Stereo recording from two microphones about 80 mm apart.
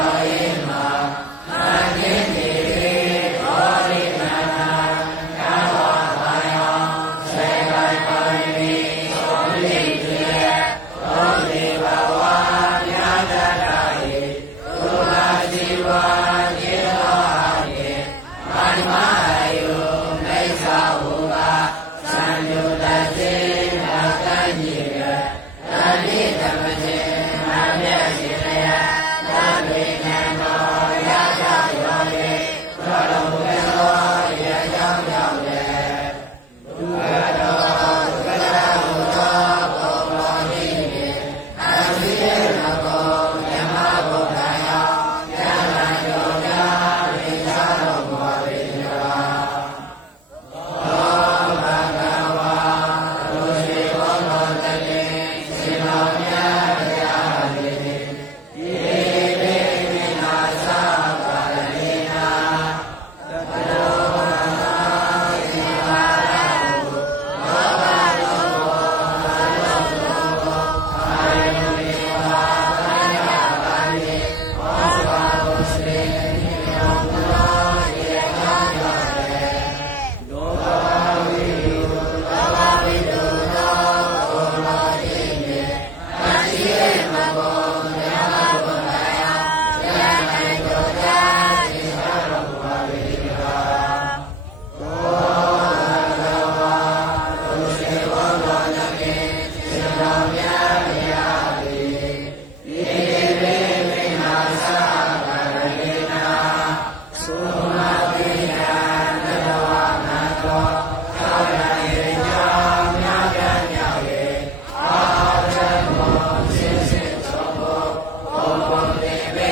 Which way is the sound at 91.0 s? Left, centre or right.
Left.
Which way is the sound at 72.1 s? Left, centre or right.
Left.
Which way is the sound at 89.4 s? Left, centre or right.
Left.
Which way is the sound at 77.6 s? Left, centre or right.
Left.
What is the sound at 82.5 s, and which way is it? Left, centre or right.
Chant, left.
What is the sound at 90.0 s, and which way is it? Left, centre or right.
Chant, left.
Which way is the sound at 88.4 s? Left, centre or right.
Left.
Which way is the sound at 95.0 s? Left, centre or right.
Left.